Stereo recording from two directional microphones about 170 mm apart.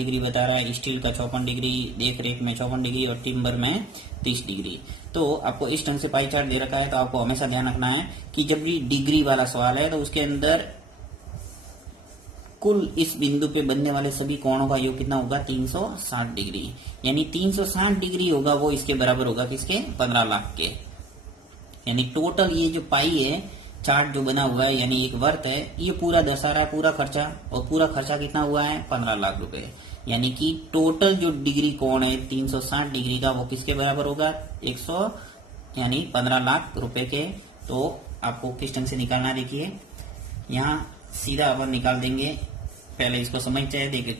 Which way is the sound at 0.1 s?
35° right (ahead or behind).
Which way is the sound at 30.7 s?
30° right (ahead or behind).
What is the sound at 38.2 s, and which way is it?
Speech, 40° right (ahead or behind).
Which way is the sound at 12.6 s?
30° right (ahead or behind).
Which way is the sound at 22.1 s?
35° right (ahead or behind).